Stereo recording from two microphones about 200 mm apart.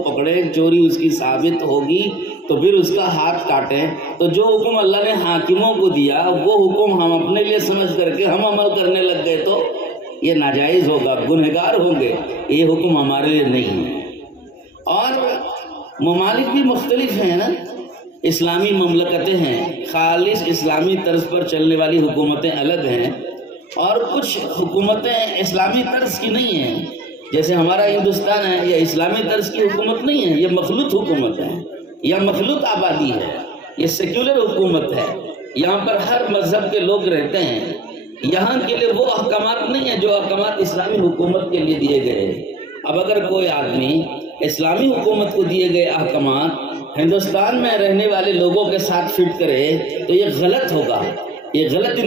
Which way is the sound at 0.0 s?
50° left (ahead or behind).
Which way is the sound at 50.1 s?
55° left (ahead or behind).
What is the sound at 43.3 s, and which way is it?
A man's voice, 55° left (ahead or behind).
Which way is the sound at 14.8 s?
55° left (ahead or behind).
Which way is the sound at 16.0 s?
55° left (ahead or behind).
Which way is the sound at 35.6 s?
55° left (ahead or behind).